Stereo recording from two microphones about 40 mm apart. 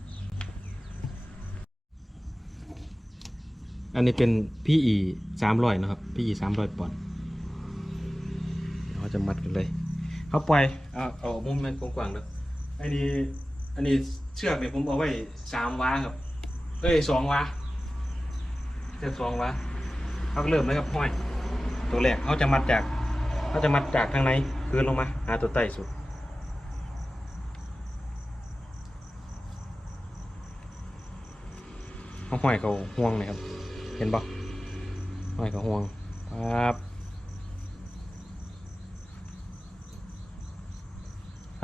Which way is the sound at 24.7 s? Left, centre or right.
Left.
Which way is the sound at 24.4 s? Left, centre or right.
Centre.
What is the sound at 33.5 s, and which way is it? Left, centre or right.
Music, centre.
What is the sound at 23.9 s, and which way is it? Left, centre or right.
Speech, left.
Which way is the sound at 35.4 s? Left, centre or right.
Centre.